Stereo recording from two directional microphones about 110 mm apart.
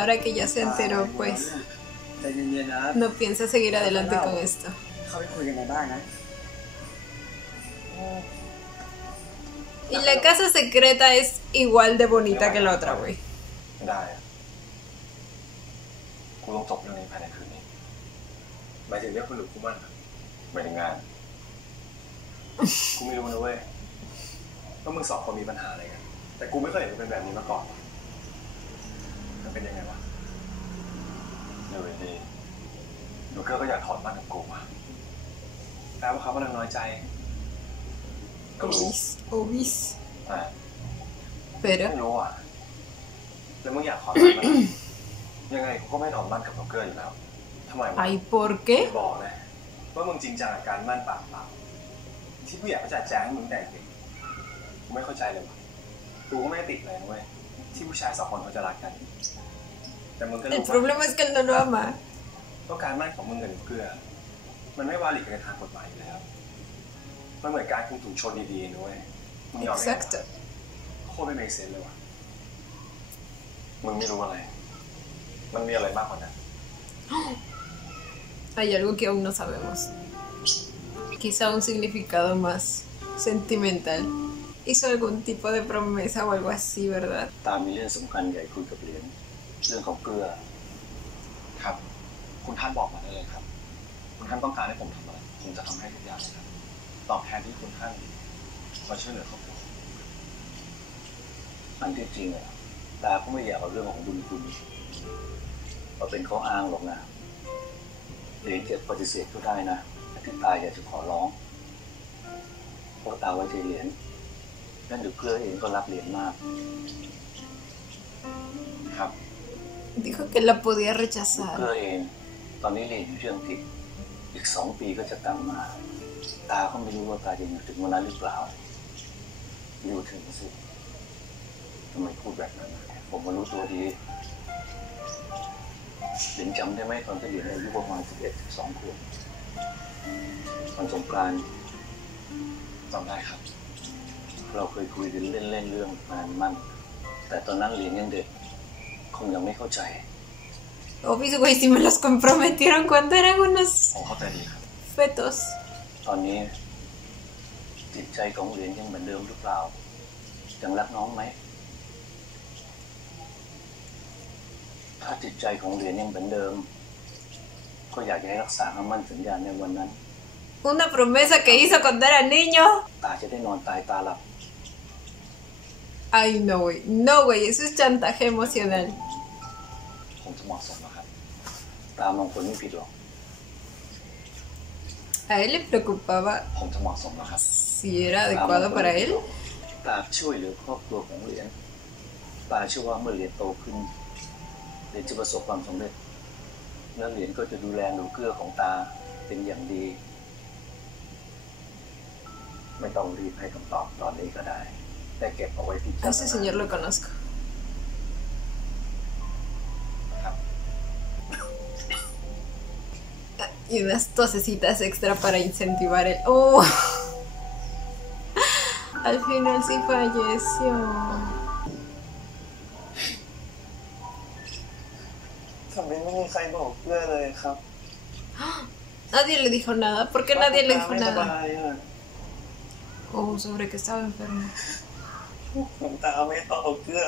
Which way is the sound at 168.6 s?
10° left (ahead or behind).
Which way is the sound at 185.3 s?
5° left (ahead or behind).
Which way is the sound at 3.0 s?
5° left (ahead or behind).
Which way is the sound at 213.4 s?
5° left (ahead or behind).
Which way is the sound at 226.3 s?
20° left (ahead or behind).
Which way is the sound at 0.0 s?
5° left (ahead or behind).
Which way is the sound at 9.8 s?
5° left (ahead or behind).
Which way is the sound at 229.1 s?
5° left (ahead or behind).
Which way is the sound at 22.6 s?
5° left (ahead or behind).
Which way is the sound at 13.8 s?
40° left (ahead or behind).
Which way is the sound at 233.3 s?
5° left (ahead or behind).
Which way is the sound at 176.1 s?
5° left (ahead or behind).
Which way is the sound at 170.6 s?
5° left (ahead or behind).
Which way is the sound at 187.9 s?
5° left (ahead or behind).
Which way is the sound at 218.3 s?
Centre (ahead or behind).